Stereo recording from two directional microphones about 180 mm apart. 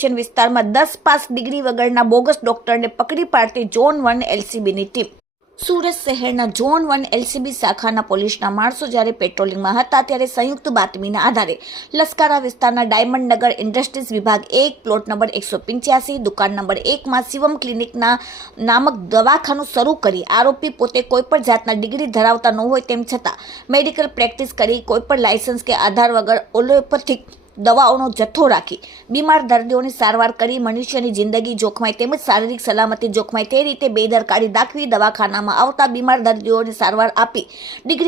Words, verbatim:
વિસ્તારમાં દસ pass degree વગરના બોગસ ડોક્ટરને પકડી પાડતી ઝોન વન એલસીબીની ટીમ. સુરત શહેરના ઝોન વન એલસીબી શાખાના પોલીસના માણસો જ્યારે પેટ્રોલિંગમાં હતા ત્યારે સંયુક્ત બાતમીના આધારે લસકારા વિસ્તારના ડાયમંડ નગર ઇન્ડસ્ટ્રીઝ વિભાગ એક પ્લોટ નંબર એકસો પંચ્યાસી દુકાન નંબર એકમાં શિવમ ક્લિનિકના નામક દવાખાનું શરૂ કરી આરોપી પોતે કોઈપણ જાતના ડિગ્રી ધરાવતા ન હોય તેમ છતાં મેડિકલ પ્રેક્ટિસ કરી કોઈપણ લાયસન્સ કે આધાર વગર એલોપેથિક દવાઓનો જથ્થો રાખી બીમાર દર્દીઓની સારવાર કરી મનુષ્યની જિંદગી જોખમાય તેમજ શારીરિક સલામતી જોખમાય તે રીતે બેદરકારી દાખવી દવાખાનામાં આવતા બીમાર દર્દીઓની સારવાર આપી ડિગ્રી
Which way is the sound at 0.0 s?
15° right (ahead or behind).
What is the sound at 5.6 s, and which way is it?
A woman's voice, 30° right (ahead or behind).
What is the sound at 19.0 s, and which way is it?
A woman's voice, 20° right (ahead or behind).